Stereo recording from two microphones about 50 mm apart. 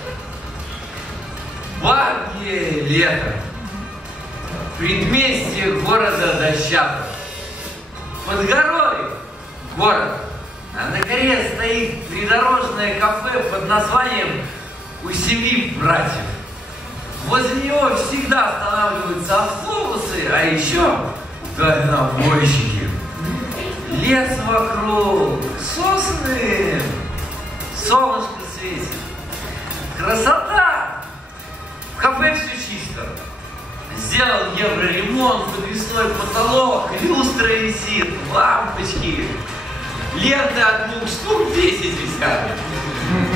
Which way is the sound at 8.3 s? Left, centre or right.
Right.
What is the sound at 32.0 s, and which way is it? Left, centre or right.
Speech, right.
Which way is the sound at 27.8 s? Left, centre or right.
Right.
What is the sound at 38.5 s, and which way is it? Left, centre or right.
A man's voice, centre.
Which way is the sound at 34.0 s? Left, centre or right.
Right.